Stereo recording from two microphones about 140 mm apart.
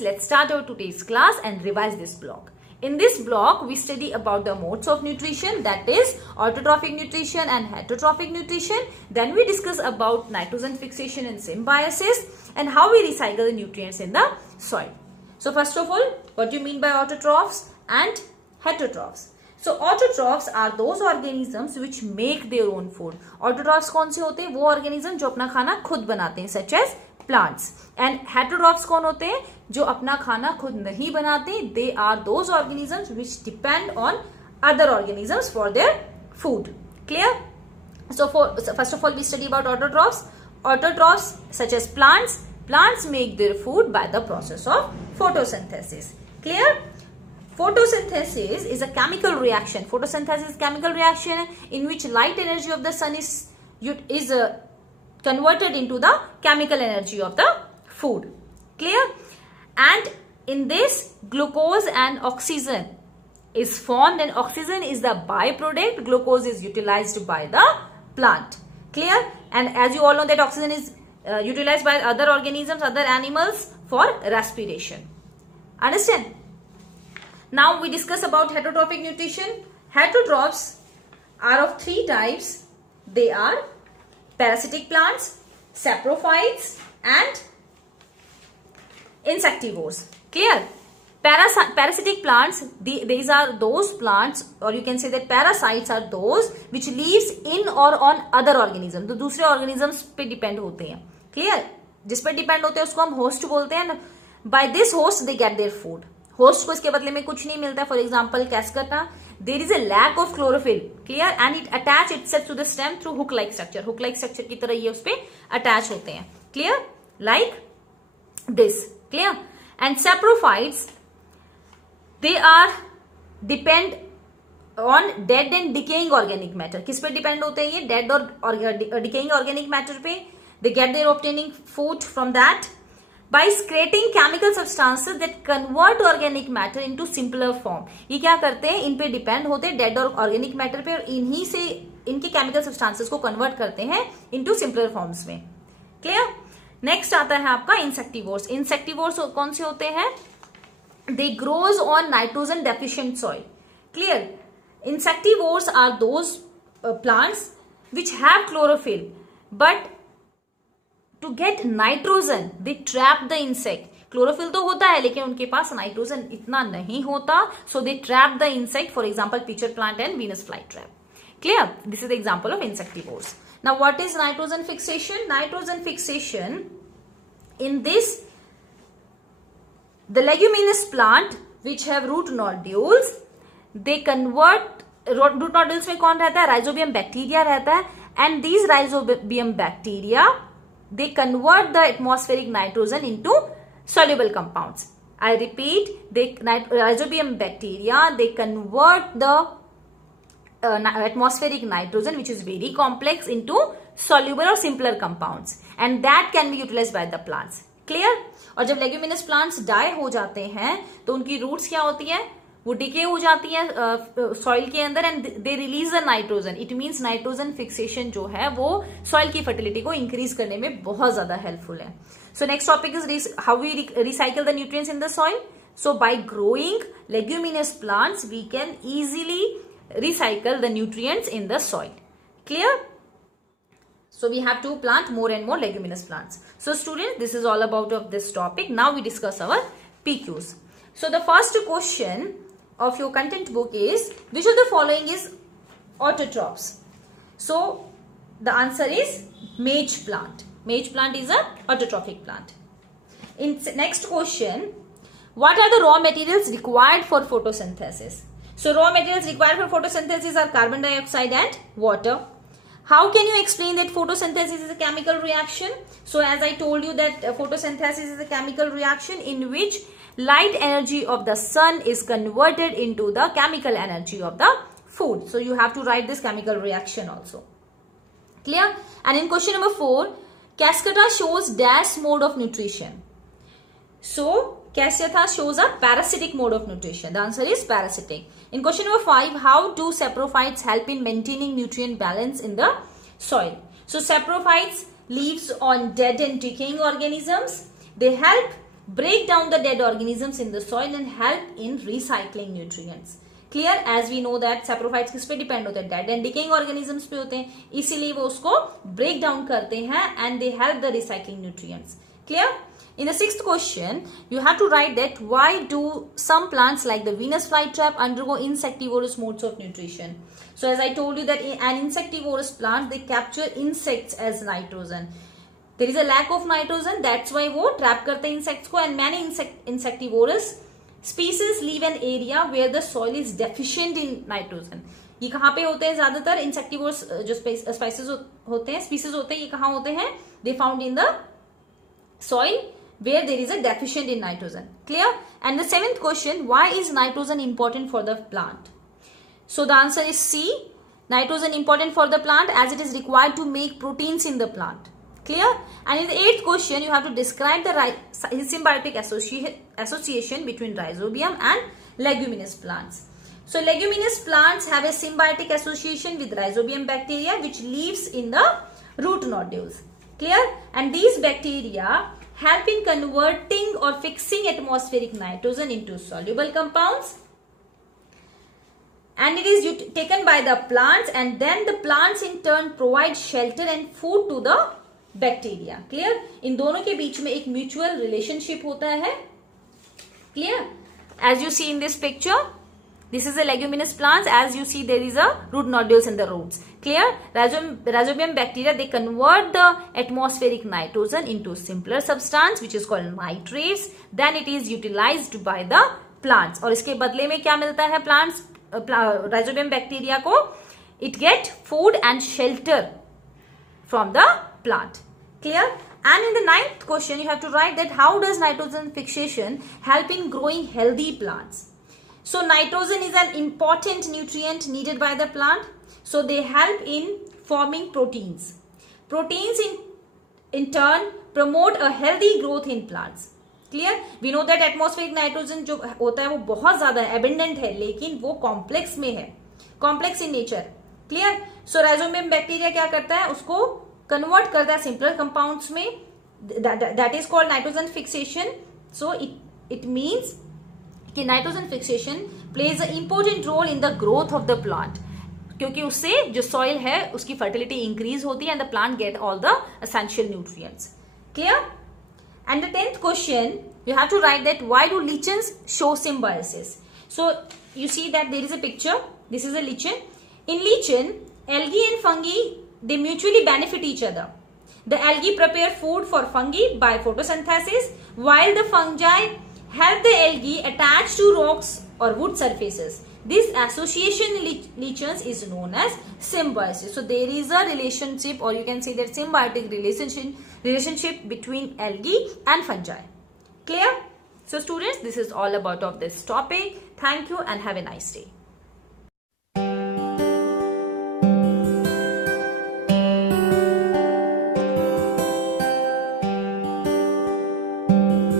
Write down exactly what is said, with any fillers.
Let's start our today's class and revise this block. In this block, we study about the modes of nutrition, that is autotrophic nutrition and heterotrophic nutrition. Then we discuss about nitrogen fixation and symbiosis and how we recycle the nutrients in the soil. So first of all, what do you mean by autotrophs and heterotrophs? So autotrophs are those organisms which make their own food. Autotrophs कौन से होते हैं? वो organism जो अपना खाना खुद बनाते हैं, such as plants. And heterotrophs कौन होते हैं? जो अपना खाना खुद नहीं बनाते. They are those organisms which depend on other organisms for their food. Clear? So for so first of all, we study about autotrophs. Autotrophs such as plants. Plants make their food by the process of photosynthesis. Clear? Photosynthesis is a chemical reaction. Photosynthesis is a chemical reaction in which light energy of the sun is is uh, converted into the chemical energy of the food. Clear? And in this, glucose and oxygen is formed, and oxygen is the byproduct. Glucose is utilized by the plant. Clear? And as you all know that oxygen is uh, utilized by other organisms, other animals for respiration. Understand? Now we discuss about heterotrophic nutrition. Heterotrophs are of three types. They are parasitic plants, saprophytes and insectivores. Clear? Paras parasitic plants, the, these are those plants, or you can say that parasites are those which lives in or on other organisms. तो दूसरे organisms पे depend होते हैं. Clear? जिस पे depend होते हैं उसको हम host बोलते हैं. By this host they get their food. Host को इसके बदले में कुछ नहीं मिलता है. For example, cascata, there is a lack of chlorophyll. Clear? And it attach itself to the stem through hook-like structure. Hook-like structure की तरह ये उस पे attach होते हैं. Clear? Like this. Clear? And saprophytes, they are depend on dead and decaying organic matter. किस पे depend होते हैं ये? Dead और decaying organic matter पे. They get their obtaining food from that by excreting chemical substances that convert organic matter into simpler form. ये क्या करते हैं? इन पे depend होते हैं dead और organic matter पे, और इन्हीं से इनके chemical substances को convert करते हैं into simpler forms में. Clear? Next आता है आपका insectivores. Insectivores कौन से होते हैं? They grows on nitrogen deficient soil. Clear? Insectivores are those uh, plants which have chlorophyll, but to get nitrogen they trap the insect. Chlorophyll तो होता है लेकिन उनके पास nitrogen इतना नहीं होता, so they trap the insect. For example, pitcher plant and Venus flytrap. Clear? This is the example of insectivores. Now what is nitrogen fixation? Nitrogen fixation, in this, the leguminous plant which have root nodules, they convert, root nodules में कौन रहता है? Rhizobium bacteria रहता है, and these rhizobium bacteria, they convert the atmospheric nitrogen into soluble compounds. I repeat, they rhizobium bacteria, they convert the uh, atmospheric nitrogen, which is very complex, into soluble or simpler compounds, and that can be utilized by the plants. Clear? और जब leguminous plants die हो जाते हैं तो उनकी roots क्या होती हैं? वो decay हो जाती हैं uh, soil के अंदर, and they release the nitrogen. It means nitrogen fixation जो है वो soil की fertility को increase करने में बहुत ज़्यादा helpful है. So next topic is how we re recycle the nutrients in the soil. So by growing leguminous plants, we can easily recycle the nutrients in the soil. Clear? So we have to plant more and more leguminous plants. So students, this is all about of this topic. Now we discuss our P Qs. So the first question of your content book is, which of the following is autotrophs? So the answer is maize plant. Maize plant is a autotrophic plant. In next question, What are the raw materials required for photosynthesis? So raw materials required for photosynthesis are carbon dioxide and water. How can you explain that photosynthesis is a chemical reaction? So as I told you that photosynthesis is a chemical reaction in which light energy of the sun is converted into the chemical energy of the food. So you have to write this chemical reaction also. Clear? And in question number four, Cascata shows dash mode of nutrition. So Cascata shows a parasitic mode of nutrition. The answer is parasitic. In question number five, how do saprophytes help in maintaining nutrient balance in the soil? So saprophytes lives on dead and decaying organisms. They help break down the dead organisms in the soil and help in recycling nutrients. Clear? As we know that saprophytes किस पे depend होते हैं? Dead and decaying organisms पे होते हैं, इसीलिए वो उसको break down करते हैं and they help the recycling nutrients. Clear? In the sixth question, you have to write that why do some plants like the Venus flytrap undergo insectivorous modes of nutrition? So as I told you that an insectivorous plant, they capture insects as nitrogen. There is a lack of nitrogen, that's why वो trap करते हैं insects को, and many insect insectivorous species live an area where the soil is deficient in nitrogen. ये कहाँ पे होते हैं ज्यादातर insectivorous जो species होते हैं, species होते हैं, ये कहाँ होते हैं? They found in the soil where there is a deficient in nitrogen. Clear? And the seventh question, why is nitrogen important for the plant? So the answer is C. Nitrogen important for the plant as it is required to make proteins in the plant. Clear? And in the eighth question, you have to describe the symbiotic associ association between rhizobium and leguminous plants. So leguminous plants have a symbiotic association with rhizobium bacteria which lives in the root nodules. Clear? And these bacteria help in converting or fixing atmospheric nitrogen into soluble compounds, and it is taken by the plants, and then the plants in turn provide shelter and food to the bacteria. Clear? In दोनों के बीच में एक mutual relationship होता है. Clear? As you see in this picture, this is a leguminous plants. As you see, there is a root nodules in the roots. Clear? Rhizobium bacteria, they convert the atmospheric nitrogen into simpler substance which is called nitrates. Then it is utilized by the plants. और इसके बदले में क्या मिलता है plants? Rhizobium bacteria को it get food and shelter from the plant. Clear? And in the ninth question, you have to write that how does nitrogen fixation help in growing healthy plants? So nitrogen is an important nutrient needed by the plant. So they help in forming proteins. Proteins in, in turn promote a healthy growth in plants. Clear? We know that atmospheric nitrogen जो होता है वो बहुत ज़्यादा abundant है, लेकिन वो complex में है, complex in nature. Clear? So rhizobium bacteria क्या करता है? उसको convert करता है simpler compounds में. That, that, that is called nitrogen fixation. So it it means कि nitrogen fixation plays an important role in the growth of the plant. क्योंकि उससे जो soil है उसकी fertility increase होती है and the plant get all the essential nutrients. Clear? And the tenth question, you have to write that why do lichens show symbiosis? So you see that there is a picture. This is a lichen. In lichen, algae and fungi, they mutually benefit each other. The algae prepare food for fungi by photosynthesis, while the fungi help the algae attach to rocks or wood surfaces. This association in lichens is known as symbiosis. So there is a relationship, or you can say that symbiotic relationship relationship between algae and fungi. Clear? So students, this is all about of this topic. Thank you and have a nice day.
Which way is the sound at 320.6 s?
35° right (ahead or behind).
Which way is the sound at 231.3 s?
10° right (ahead or behind).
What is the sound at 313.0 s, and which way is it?
A woman's voice, 30° right (ahead or behind).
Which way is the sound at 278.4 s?
25° right (ahead or behind).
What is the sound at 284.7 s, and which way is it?
A woman's voice, 35° right (ahead or behind).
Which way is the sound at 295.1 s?
25° right (ahead or behind).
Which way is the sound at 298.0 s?
30° right (ahead or behind).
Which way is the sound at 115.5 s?
Centre (ahead or behind).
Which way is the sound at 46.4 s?
20° right (ahead or behind).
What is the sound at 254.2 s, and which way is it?
A woman's voice, 35° right (ahead or behind).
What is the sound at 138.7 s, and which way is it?
A woman's voice, 20° right (ahead or behind).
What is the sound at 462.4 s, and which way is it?
A woman's voice, 25° right (ahead or behind).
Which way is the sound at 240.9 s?
5° left (ahead or behind).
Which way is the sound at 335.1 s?
25° right (ahead or behind).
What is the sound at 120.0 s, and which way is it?
A woman's voice, 10° right (ahead or behind).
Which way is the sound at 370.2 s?
25° right (ahead or behind).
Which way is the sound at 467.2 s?
45° right (ahead or behind).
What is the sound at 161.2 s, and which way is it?
A woman's voice, 15° right (ahead or behind).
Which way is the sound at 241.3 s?
15° right (ahead or behind).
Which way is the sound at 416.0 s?
15° right (ahead or behind).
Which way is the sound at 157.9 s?
15° right (ahead or behind).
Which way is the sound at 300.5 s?
40° right (ahead or behind).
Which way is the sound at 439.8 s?
30° right (ahead or behind).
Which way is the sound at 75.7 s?
20° right (ahead or behind).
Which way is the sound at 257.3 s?
40° right (ahead or behind).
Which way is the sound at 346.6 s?
25° right (ahead or behind).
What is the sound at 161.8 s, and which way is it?
A woman's voice, 15° right (ahead or behind).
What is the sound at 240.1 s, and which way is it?
Speech, 20° right (ahead or behind).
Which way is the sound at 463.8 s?
25° right (ahead or behind).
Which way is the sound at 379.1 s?
30° right (ahead or behind).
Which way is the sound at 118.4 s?
10° right (ahead or behind).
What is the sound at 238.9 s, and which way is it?
A woman's voice, centre (ahead or behind).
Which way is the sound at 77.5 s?
10° right (ahead or behind).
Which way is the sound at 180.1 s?
20° right (ahead or behind).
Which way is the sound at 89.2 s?
15° right (ahead or behind).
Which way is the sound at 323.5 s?
25° right (ahead or behind).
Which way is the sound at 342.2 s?
40° right (ahead or behind).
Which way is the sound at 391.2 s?
10° right (ahead or behind).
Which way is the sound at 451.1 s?
20° right (ahead or behind).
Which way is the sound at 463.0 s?
40° right (ahead or behind).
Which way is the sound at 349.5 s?
35° right (ahead or behind).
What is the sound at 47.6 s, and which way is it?
A woman's voice, 25° right (ahead or behind).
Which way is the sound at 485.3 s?
35° right (ahead or behind).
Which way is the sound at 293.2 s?
40° right (ahead or behind).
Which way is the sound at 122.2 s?
10° right (ahead or behind).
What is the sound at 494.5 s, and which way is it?
A woman's voice, 10° right (ahead or behind).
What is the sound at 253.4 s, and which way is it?
Speech, 30° right (ahead or behind).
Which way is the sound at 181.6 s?
25° right (ahead or behind).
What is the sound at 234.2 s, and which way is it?
A woman's voice, 30° right (ahead or behind).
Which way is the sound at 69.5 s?
15° right (ahead or behind).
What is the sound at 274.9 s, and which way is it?
A woman's voice, 25° right (ahead or behind).